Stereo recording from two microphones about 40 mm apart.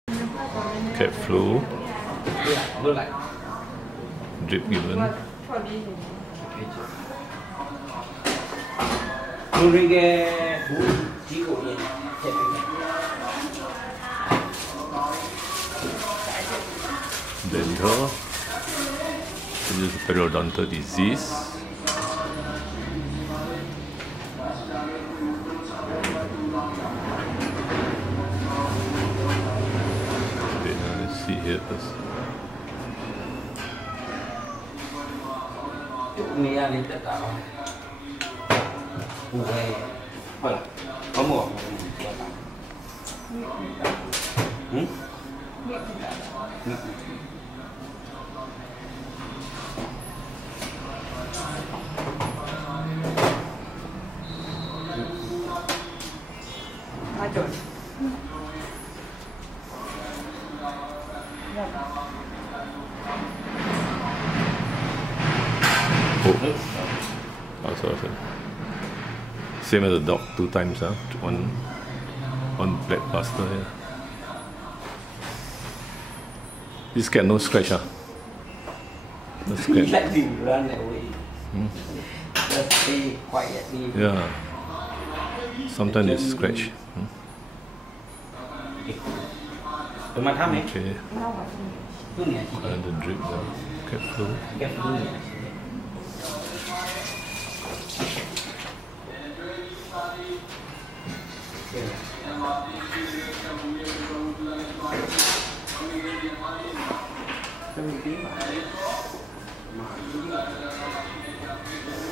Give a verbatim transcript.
Cat flu. Drip given. Dental. This is periodontal disease. Wait, let's see here first. Hmm? Oh, oh sorry, sorry. Same as the dog, two times, huh? One, one black plaster here. This cat no scratch, huh? No scratch. Let him run away. Hmm? Just stay quietly. Yeah. Sometimes it's scratch. Hmm? Okay. And the drip now. Cat flu.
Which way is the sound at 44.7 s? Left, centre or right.
Centre.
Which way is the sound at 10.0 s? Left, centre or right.
Centre.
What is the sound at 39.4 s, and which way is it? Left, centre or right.
A man's voice, centre.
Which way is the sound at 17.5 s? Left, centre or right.
Centre.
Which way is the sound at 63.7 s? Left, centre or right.
Centre.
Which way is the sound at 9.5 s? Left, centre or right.
Centre.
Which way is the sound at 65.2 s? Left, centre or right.
Centre.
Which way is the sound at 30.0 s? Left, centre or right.
Right.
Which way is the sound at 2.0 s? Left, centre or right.
Centre.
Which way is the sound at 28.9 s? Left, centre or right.
Centre.